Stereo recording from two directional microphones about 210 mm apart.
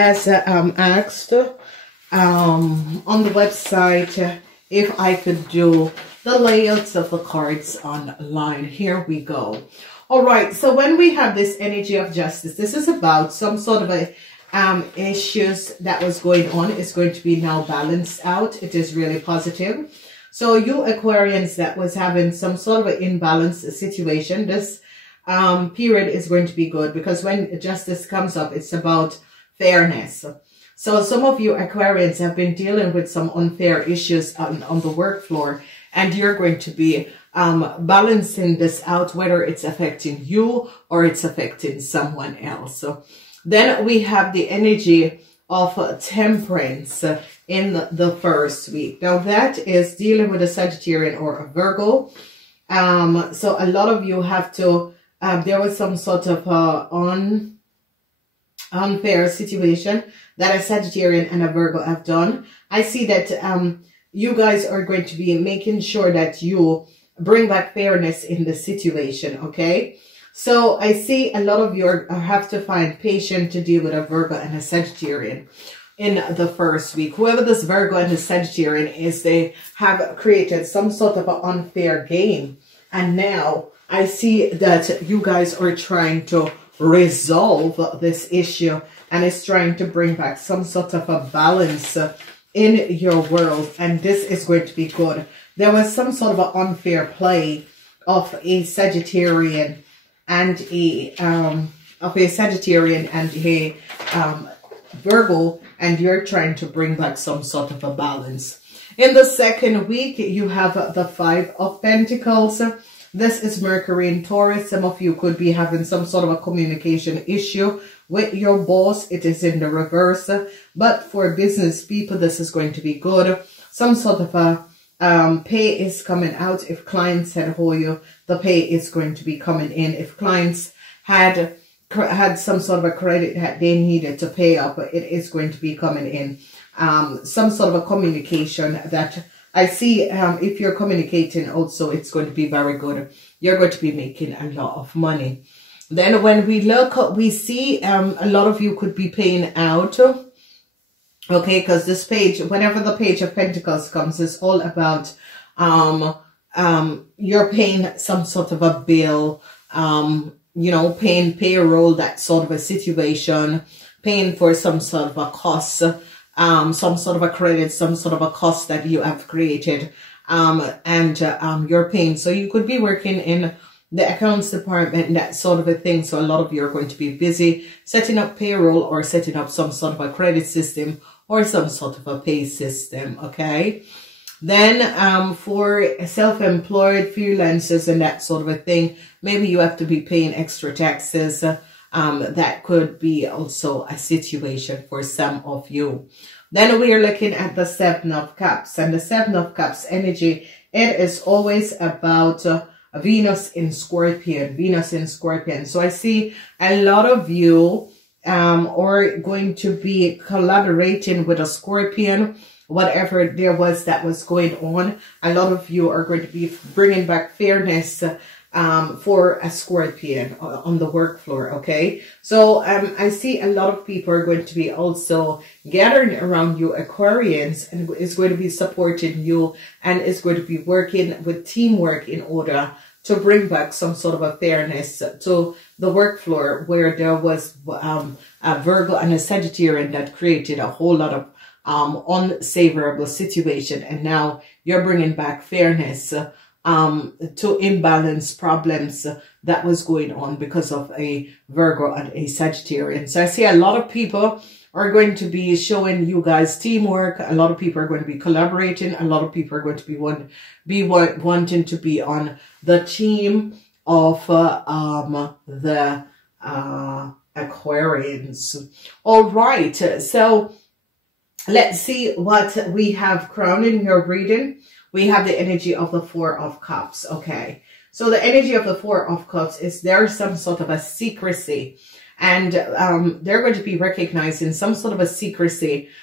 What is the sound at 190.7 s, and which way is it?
Speech, 30° left (ahead or behind).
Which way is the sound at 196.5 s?
30° left (ahead or behind).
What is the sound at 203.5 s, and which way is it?
Speech, 35° left (ahead or behind).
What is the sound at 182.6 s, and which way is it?
Speech, 30° left (ahead or behind).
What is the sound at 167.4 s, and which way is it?
Speech, 30° left (ahead or behind).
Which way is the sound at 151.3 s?
30° left (ahead or behind).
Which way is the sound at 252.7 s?
30° left (ahead or behind).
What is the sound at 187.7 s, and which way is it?
Speech, 30° left (ahead or behind).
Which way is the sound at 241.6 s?
30° left (ahead or behind).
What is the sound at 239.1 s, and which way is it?
Speech, 30° left (ahead or behind).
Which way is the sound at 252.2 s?
10° left (ahead or behind).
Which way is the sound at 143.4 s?
30° left (ahead or behind).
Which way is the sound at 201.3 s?
30° left (ahead or behind).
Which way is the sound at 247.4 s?
30° left (ahead or behind).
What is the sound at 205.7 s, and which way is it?
Speech, 30° left (ahead or behind).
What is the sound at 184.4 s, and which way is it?
Speech, 30° left (ahead or behind).